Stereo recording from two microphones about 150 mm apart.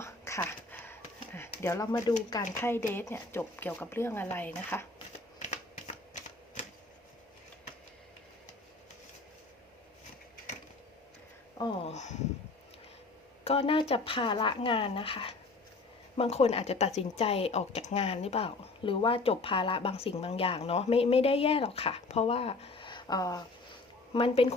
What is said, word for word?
ค่ะเดี๋ยวเรามาดูการไพ่เดทเนี่ยจบเกี่ยวกับเรื่องอะไรนะคะอ๋อก็น่าจะภาระงานนะคะบางคนอาจจะตัดสินใจออกจากงานหรือเปล่าหรือว่าจบภาระบางสิ่งบางอย่างเนาะไม่ไม่ได้แย่หรอกค่ะเพราะว่าเอ่อมันเป็น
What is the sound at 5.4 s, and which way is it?
Typewriter, 50° left (ahead or behind).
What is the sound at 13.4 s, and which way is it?
Speech, 40° left (ahead or behind).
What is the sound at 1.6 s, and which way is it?
Speech, 20° left (ahead or behind).